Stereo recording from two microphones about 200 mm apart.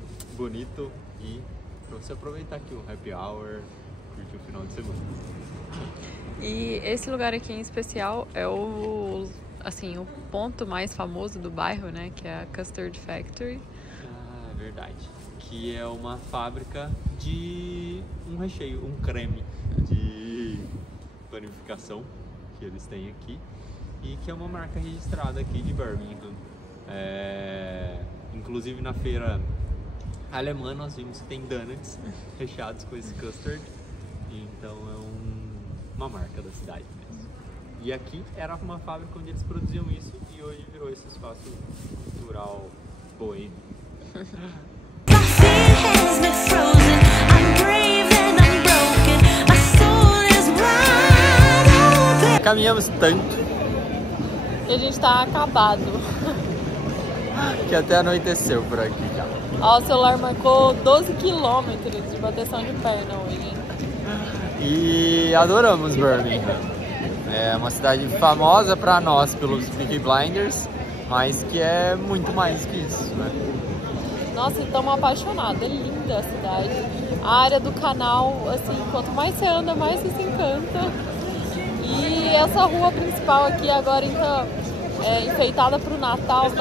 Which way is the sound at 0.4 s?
Centre (ahead or behind).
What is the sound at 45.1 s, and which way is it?
Music, centre (ahead or behind).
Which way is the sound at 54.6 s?
20° left (ahead or behind).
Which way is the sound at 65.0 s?
10° left (ahead or behind).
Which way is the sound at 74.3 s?
25° left (ahead or behind).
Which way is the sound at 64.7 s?
10° left (ahead or behind).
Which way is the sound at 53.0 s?
5° left (ahead or behind).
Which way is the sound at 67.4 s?
10° left (ahead or behind).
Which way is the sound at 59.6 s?
25° left (ahead or behind).